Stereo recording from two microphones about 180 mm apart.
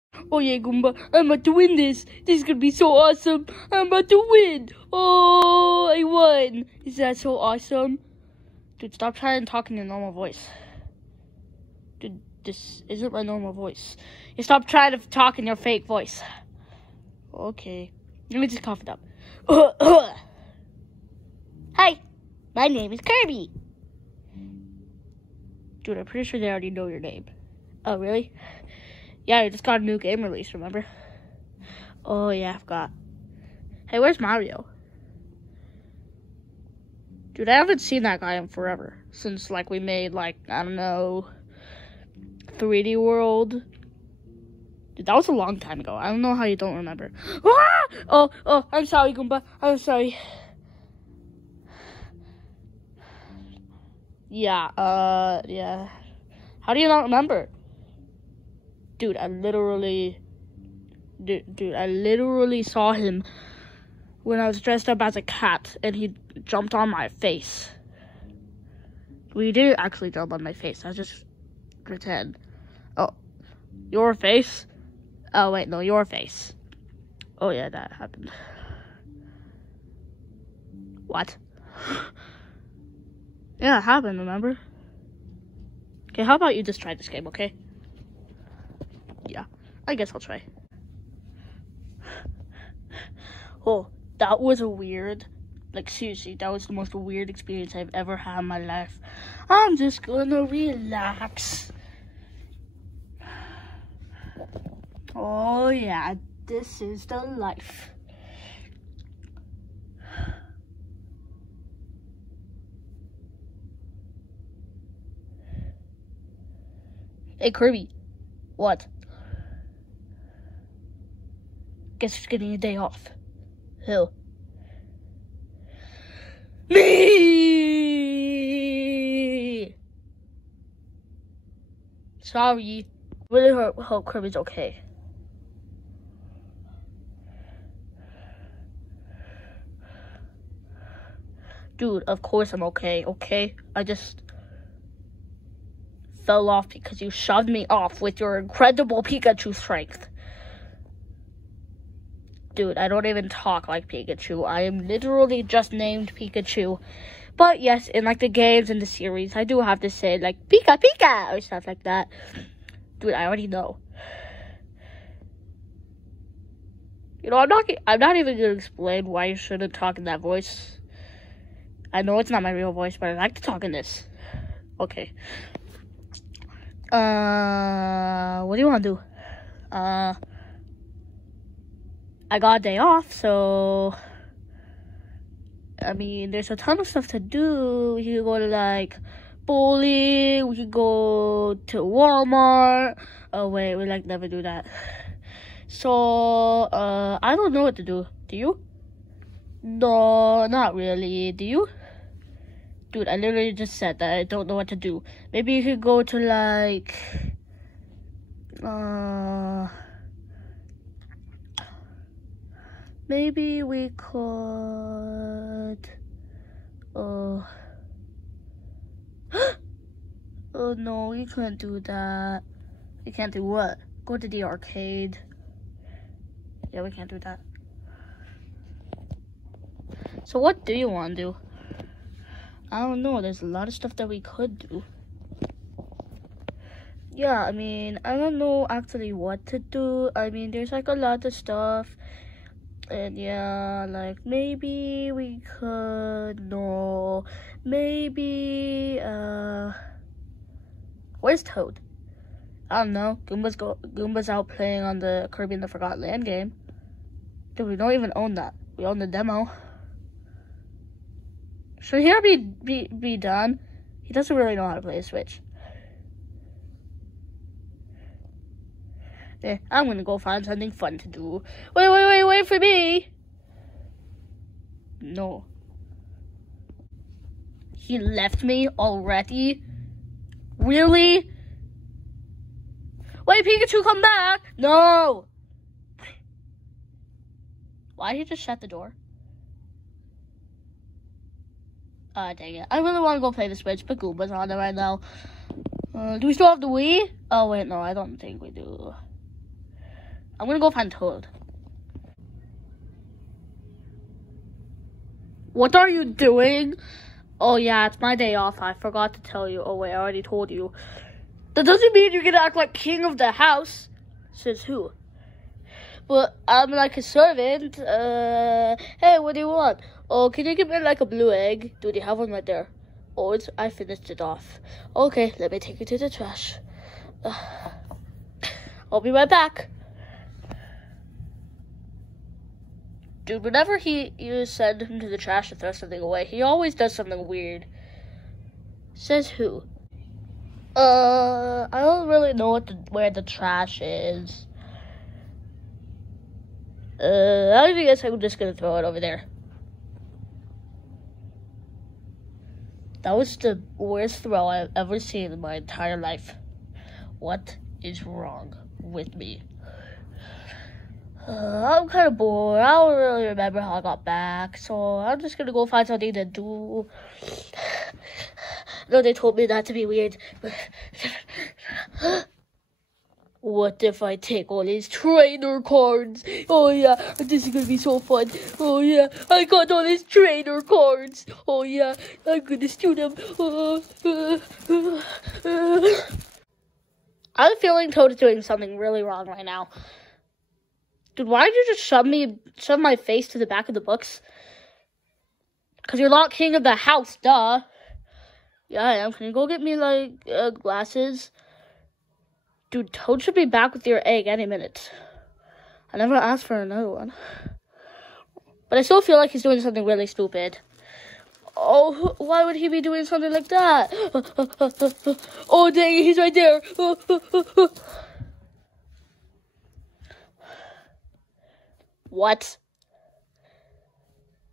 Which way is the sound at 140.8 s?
10° left (ahead or behind).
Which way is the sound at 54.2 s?
5° left (ahead or behind).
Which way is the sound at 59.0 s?
5° left (ahead or behind).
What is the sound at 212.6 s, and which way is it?
Speech, 15° left (ahead or behind).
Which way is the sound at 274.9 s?
5° left (ahead or behind).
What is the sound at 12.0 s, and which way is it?
Speech, 10° left (ahead or behind).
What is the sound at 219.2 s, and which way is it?
Gasp, 10° left (ahead or behind).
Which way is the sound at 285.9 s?
5° left (ahead or behind).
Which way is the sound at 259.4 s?
15° left (ahead or behind).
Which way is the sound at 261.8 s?
15° left (ahead or behind).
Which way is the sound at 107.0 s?
5° right (ahead or behind).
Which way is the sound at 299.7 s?
Centre (ahead or behind).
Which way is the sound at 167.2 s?
5° left (ahead or behind).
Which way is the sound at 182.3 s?
10° left (ahead or behind).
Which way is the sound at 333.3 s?
Centre (ahead or behind).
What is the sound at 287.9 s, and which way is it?
A woman's voice, centre (ahead or behind).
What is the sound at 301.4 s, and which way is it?
Whispering, 35° right (ahead or behind).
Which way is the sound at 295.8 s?
Centre (ahead or behind).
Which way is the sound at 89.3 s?
5° left (ahead or behind).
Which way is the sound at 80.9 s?
15° left (ahead or behind).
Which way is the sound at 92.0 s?
10° left (ahead or behind).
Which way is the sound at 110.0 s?
10° left (ahead or behind).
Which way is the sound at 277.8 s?
5° left (ahead or behind).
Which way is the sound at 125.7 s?
5° left (ahead or behind).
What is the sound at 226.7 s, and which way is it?
Speech, 10° left (ahead or behind).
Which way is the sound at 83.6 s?
15° left (ahead or behind).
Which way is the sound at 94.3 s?
5° left (ahead or behind).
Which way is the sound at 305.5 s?
10° left (ahead or behind).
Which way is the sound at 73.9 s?
5° left (ahead or behind).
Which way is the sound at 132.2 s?
5° left (ahead or behind).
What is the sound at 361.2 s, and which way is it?
Speech, 10° left (ahead or behind).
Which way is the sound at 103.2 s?
10° left (ahead or behind).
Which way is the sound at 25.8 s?
5° left (ahead or behind).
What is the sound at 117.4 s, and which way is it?
A woman's voice, 5° left (ahead or behind).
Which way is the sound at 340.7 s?
Centre (ahead or behind).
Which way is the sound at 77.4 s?
10° left (ahead or behind).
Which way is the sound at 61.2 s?
5° left (ahead or behind).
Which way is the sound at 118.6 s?
5° left (ahead or behind).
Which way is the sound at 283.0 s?
10° left (ahead or behind).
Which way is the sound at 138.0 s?
10° left (ahead or behind).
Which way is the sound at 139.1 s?
10° left (ahead or behind).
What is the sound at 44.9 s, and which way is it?
Speech, 5° left (ahead or behind).